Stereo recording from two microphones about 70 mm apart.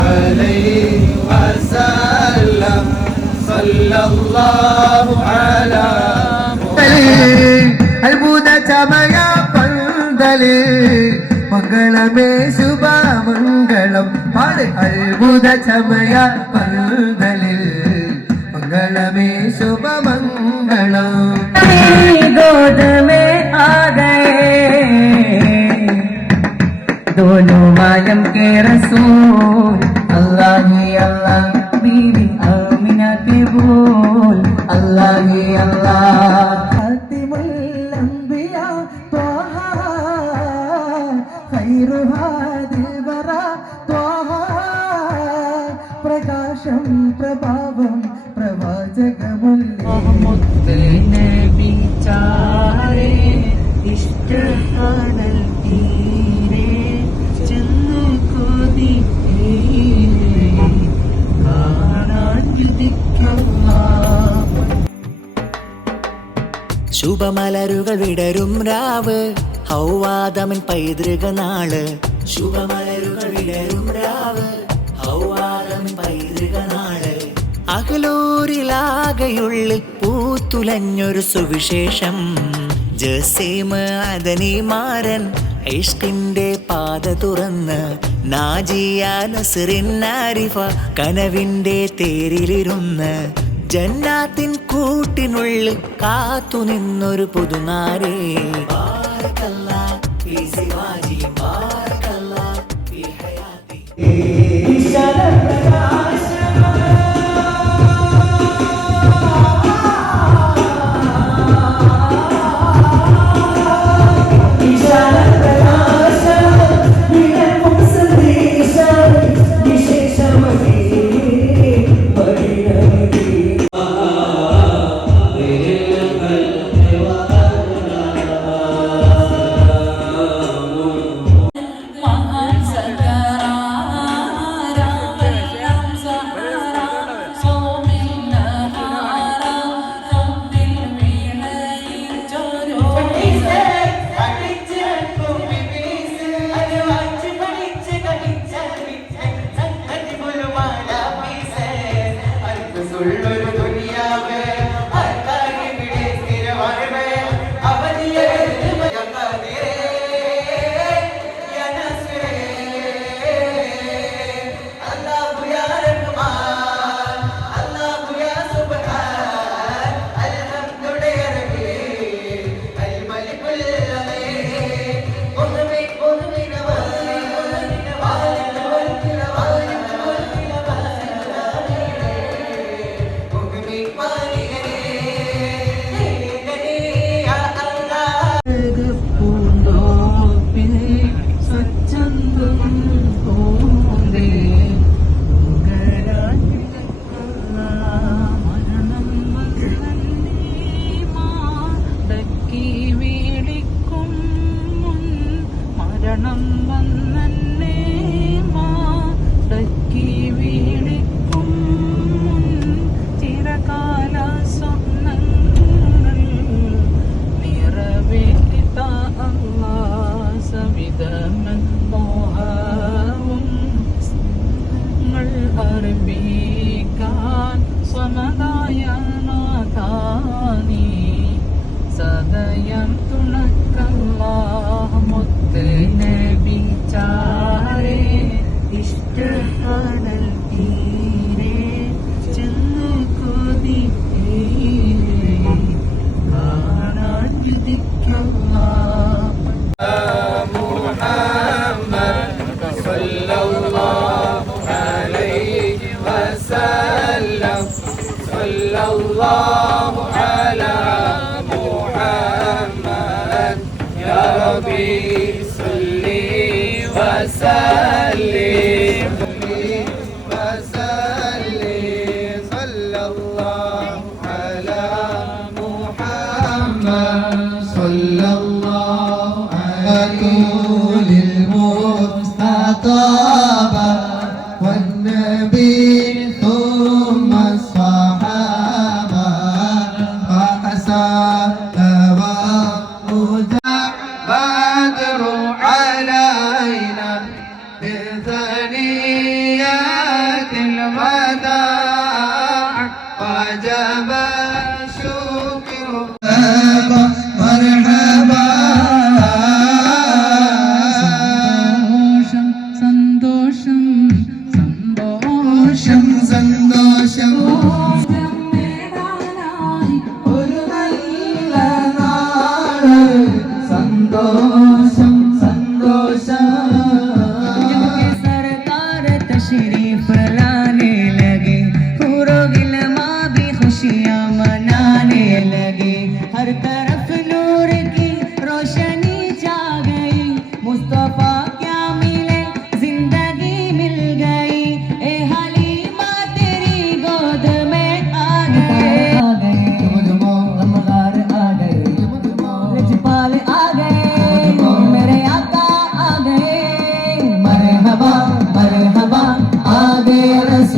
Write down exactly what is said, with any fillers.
عليه وسلم صلى الله على അത്ഭുത ചമയ പന്തല് മംഗളമേ ശുഭമംഗളം പാട് അത്ഭുത ചമയ പന്തലിൽ മംഗളമേ ശുഭമംഗളം गोद में आ गए दोनों मायम के रसूल अल्लाह ही अल्लाह बीवी आमिना के बोल अल्लाह ही अल्लाह खातिमुल अंबिया त्वाहा खैरु हादिल वरा त्वाहा प्रकाशम प्रभावम प्रवाचकमुल्ले नबी चारे इष्ट कदल तीरे चंद को दिखे गाना दिखवा ശുഭമലരുകൾ വിടരും രാവ് ഹൗവാദമൻ പൈതൃക നാള് ശുഭമലരുകൾ വിടരും രാവ് ഹൗവാദമൻ പൈതൃക നാള് അകലൂരിലാകെയുള്ളിൽ പൂത്തുലഞ്ഞൊരു സുവിശേഷം ജസീമ അദനിമാരൻ ഇഷ്കിന്റെ പാത തുറന്ന് നാജിയ നസ്റിൻ ആരിഫ കനവിന്റെ തേരിലിരുന്ന് ജന്നാത്തിൻ കൂട്ടിനുള്ളിൽ കാത്തുനിന്നൊരു പുതുനാരേ ബാറക്കല്ലാഹ് ഫീ സിവാജി ബാറക്കല്ലാഹ് ഫീ ഹയാതി മരണം വന്നേ മാടക്കി വീളിക്കും ചിരകാല സ്വപ്നങ്ങൾ നിറവേറ്റ അല്ലാഹ് സവിധമൻ മോഹവും ങ്ങൾ അർപ്പിക്കാൻ സ്വമതായ നാഥാനി സദയം തുണക്കല്ലാഹ് മുത്ത് നബി ചാരേ ഇഷ്ടകടൽ തീരെ ചെന്ന് കൊതിക്കേ കാണാൻ വിധിക്കല്ലാഹ് മുഹമ്മദ് സല്ലല്ലാഹു അലൈഹി വസല്ലം സല്ലല്ലാഹു അലാ صلي وسلم وسلم صلى الله على محمد صلى الله على المصطفى والنبي ثم الصحابة وحسن بدر علينا بثنيات الوداع وجب الشكر مرحبا സന്തോഷം സന്തോഷം സന്തോഷം ഒരു നല്ല നാള് സന്തോഷം സന്തോഷം सरकार तशरीफ लाने लगे पूरो गिलमा भी खुशियां मनाने लगे हर तरफ नूर की रोशनी छा गई मुस्तफा क्या मिले जिंदगी मिल गई ए हलीमा तेरी गोद में आ गए आ गए गमगार आ गए लजपाल आ गए मरहबा मरहबा आगे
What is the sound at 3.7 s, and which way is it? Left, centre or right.
Chant, centre.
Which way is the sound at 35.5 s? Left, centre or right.
Left.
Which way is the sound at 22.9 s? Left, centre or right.
Centre.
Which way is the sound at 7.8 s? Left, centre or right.
Left.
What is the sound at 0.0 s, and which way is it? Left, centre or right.
Chant, centre.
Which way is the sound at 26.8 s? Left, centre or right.
Centre.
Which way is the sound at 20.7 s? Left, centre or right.
Left.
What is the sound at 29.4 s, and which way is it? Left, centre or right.
Music, left.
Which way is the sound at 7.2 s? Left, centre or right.
Left.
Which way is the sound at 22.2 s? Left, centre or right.
Centre.